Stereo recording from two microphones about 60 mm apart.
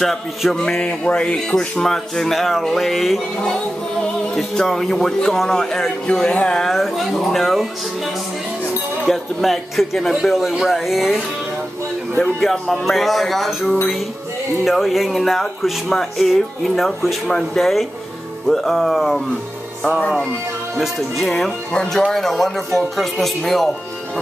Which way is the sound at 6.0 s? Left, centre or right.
Centre.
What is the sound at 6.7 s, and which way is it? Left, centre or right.
Speech, centre.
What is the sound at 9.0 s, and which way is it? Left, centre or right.
Speech, centre.